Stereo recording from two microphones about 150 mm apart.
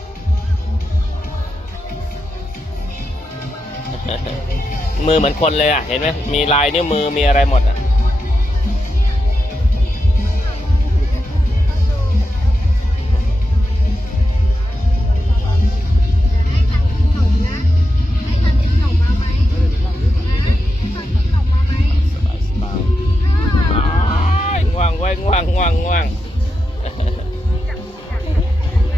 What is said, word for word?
มือเหมือนคนเลยอ่ะเห็นไหมมีลายนิ้วมือมีอะไรหมดอ่ะง่วงง่วงง่วงง่วง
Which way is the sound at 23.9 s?
45° left (ahead or behind).